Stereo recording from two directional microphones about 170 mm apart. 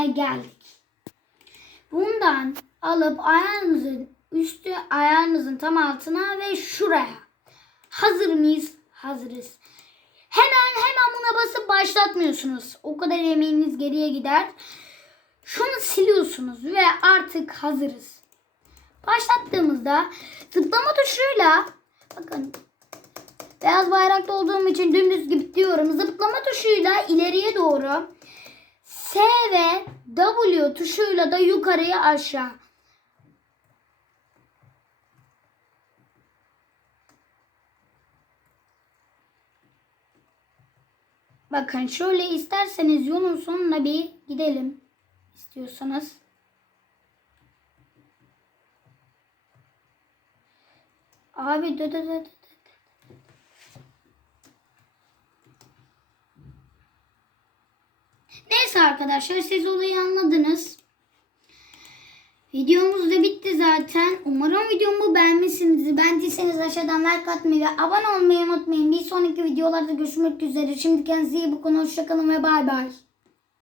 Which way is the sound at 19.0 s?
5° right (ahead or behind).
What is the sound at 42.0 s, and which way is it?
A child's voice, 20° right (ahead or behind).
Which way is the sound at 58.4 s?
55° right (ahead or behind).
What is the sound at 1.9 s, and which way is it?
A child's voice, 5° right (ahead or behind).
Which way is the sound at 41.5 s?
5° right (ahead or behind).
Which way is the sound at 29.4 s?
30° right (ahead or behind).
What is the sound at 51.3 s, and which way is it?
A child's voice, 15° right (ahead or behind).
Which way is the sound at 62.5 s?
50° right (ahead or behind).